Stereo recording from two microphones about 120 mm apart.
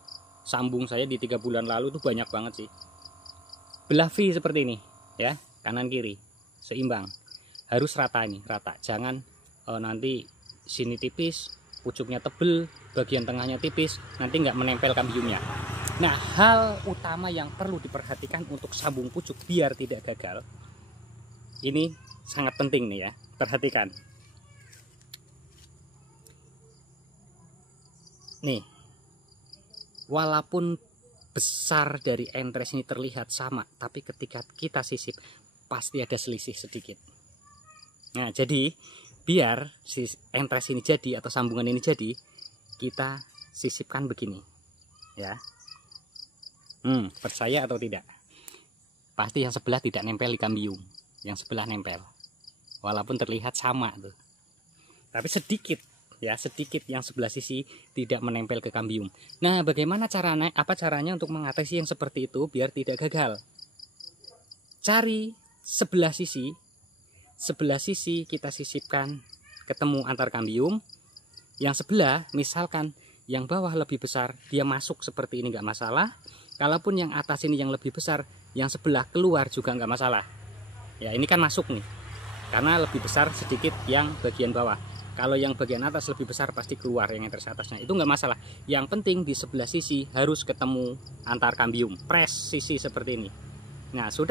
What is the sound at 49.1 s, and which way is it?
Speech, 40° right (ahead or behind).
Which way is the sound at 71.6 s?
45° right (ahead or behind).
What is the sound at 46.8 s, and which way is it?
Cricket, 40° right (ahead or behind).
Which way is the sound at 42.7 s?
35° right (ahead or behind).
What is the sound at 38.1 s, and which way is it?
Speech, 45° right (ahead or behind).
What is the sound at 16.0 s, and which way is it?
Speech, 45° right (ahead or behind).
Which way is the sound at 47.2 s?
50° right (ahead or behind).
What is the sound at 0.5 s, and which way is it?
Speech, 50° right (ahead or behind).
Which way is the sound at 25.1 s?
45° right (ahead or behind).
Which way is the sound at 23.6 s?
45° right (ahead or behind).